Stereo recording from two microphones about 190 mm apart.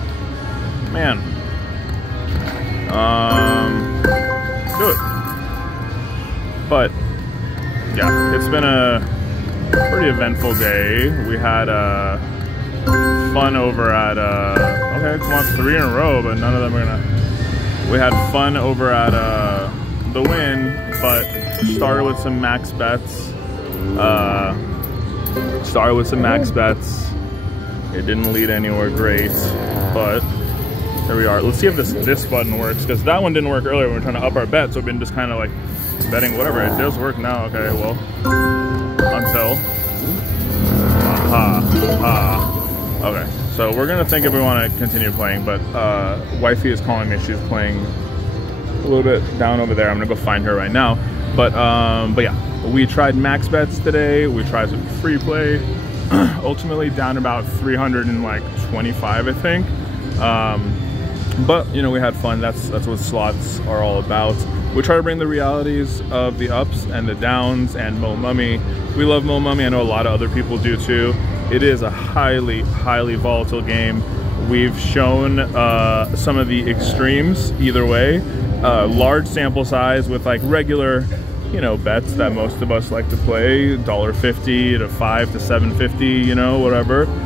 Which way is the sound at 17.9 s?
5° left (ahead or behind).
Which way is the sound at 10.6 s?
10° left (ahead or behind).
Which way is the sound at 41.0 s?
15° left (ahead or behind).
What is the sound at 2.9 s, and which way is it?
Music, 5° left (ahead or behind).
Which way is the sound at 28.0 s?
15° left (ahead or behind).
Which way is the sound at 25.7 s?
10° left (ahead or behind).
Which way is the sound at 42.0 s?
10° left (ahead or behind).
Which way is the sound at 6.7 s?
5° left (ahead or behind).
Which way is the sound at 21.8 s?
10° left (ahead or behind).